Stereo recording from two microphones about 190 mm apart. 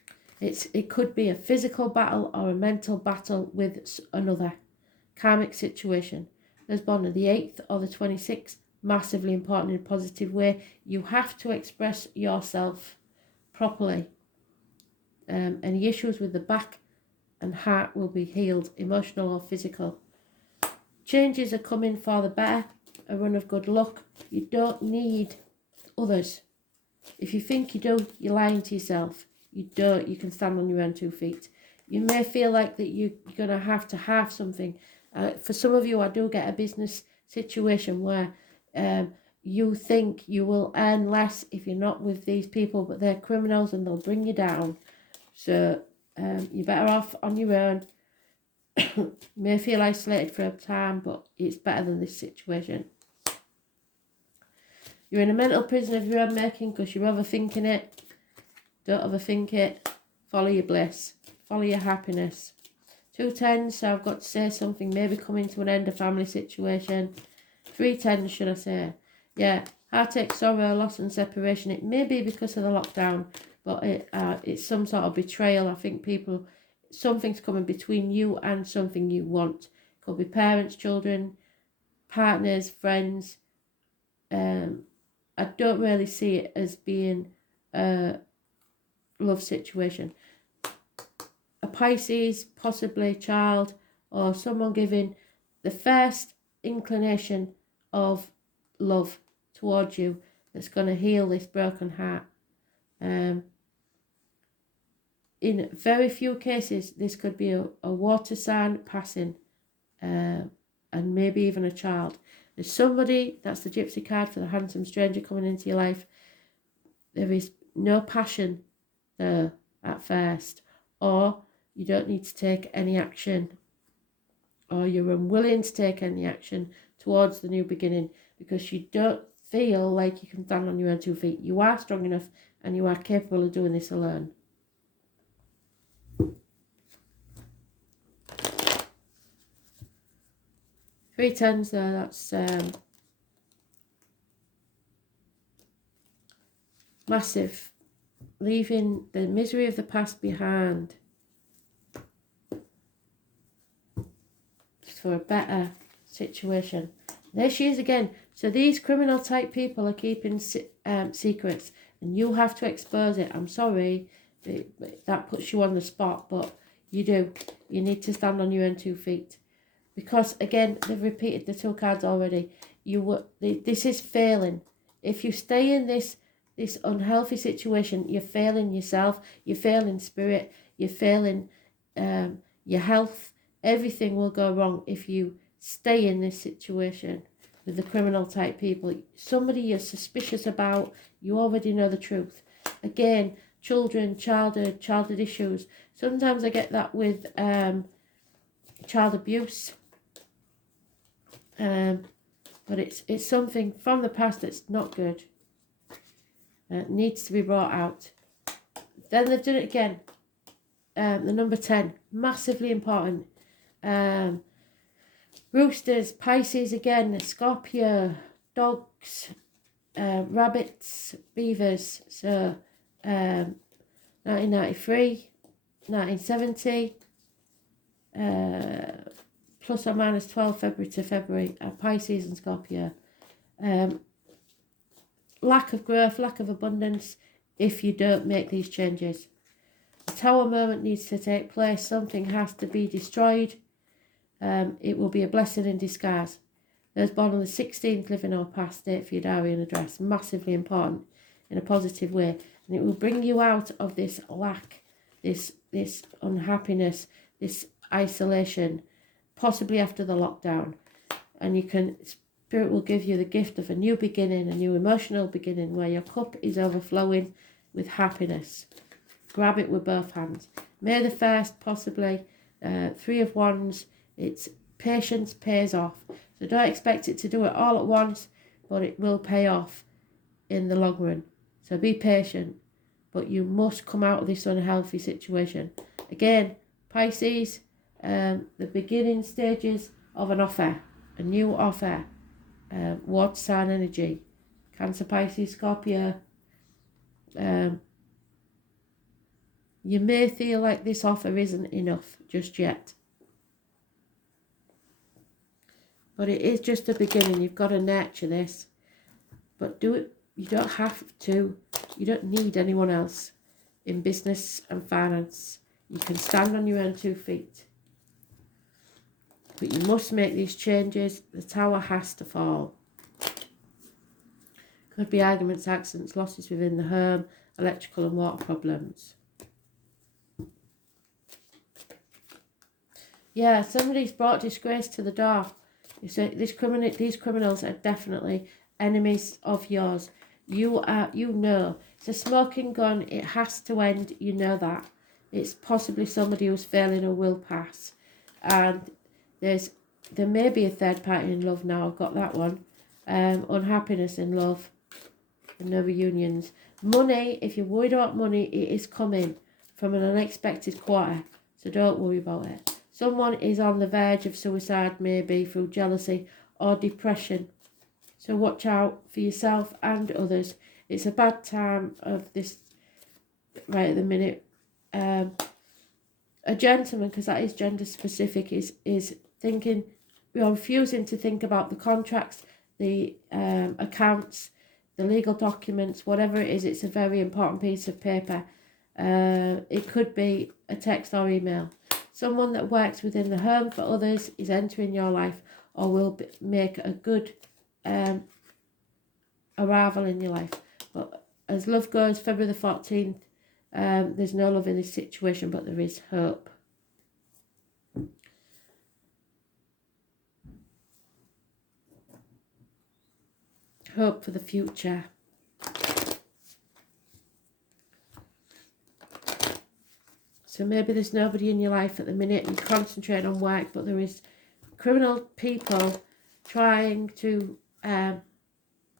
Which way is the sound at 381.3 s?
50° left (ahead or behind).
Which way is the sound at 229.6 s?
45° left (ahead or behind).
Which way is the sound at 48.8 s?
45° left (ahead or behind).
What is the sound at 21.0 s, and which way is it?
Speech, 45° left (ahead or behind).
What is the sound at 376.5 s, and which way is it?
Speech, 50° left (ahead or behind).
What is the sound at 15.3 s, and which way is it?
Speech, 50° left (ahead or behind).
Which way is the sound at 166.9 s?
45° left (ahead or behind).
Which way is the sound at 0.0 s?
50° left (ahead or behind).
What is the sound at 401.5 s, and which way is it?
Speech, 45° left (ahead or behind).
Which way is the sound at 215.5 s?
45° left (ahead or behind).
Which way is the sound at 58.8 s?
45° left (ahead or behind).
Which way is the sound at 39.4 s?
45° left (ahead or behind).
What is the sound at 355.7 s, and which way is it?
Speech, 45° left (ahead or behind).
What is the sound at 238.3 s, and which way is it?
Speech, 45° left (ahead or behind).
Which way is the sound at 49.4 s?
45° left (ahead or behind).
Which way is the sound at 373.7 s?
50° left (ahead or behind).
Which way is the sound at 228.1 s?
45° left (ahead or behind).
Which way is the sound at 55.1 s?
45° left (ahead or behind).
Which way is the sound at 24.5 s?
45° left (ahead or behind).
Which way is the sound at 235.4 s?
45° left (ahead or behind).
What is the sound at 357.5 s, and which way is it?
Speech, 45° left (ahead or behind).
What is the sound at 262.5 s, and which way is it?
Speech, 45° left (ahead or behind).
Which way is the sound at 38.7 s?
50° left (ahead or behind).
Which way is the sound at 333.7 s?
45° left (ahead or behind).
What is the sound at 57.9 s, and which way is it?
Shuffling cards, 20° left (ahead or behind).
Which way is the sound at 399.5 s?
50° left (ahead or behind).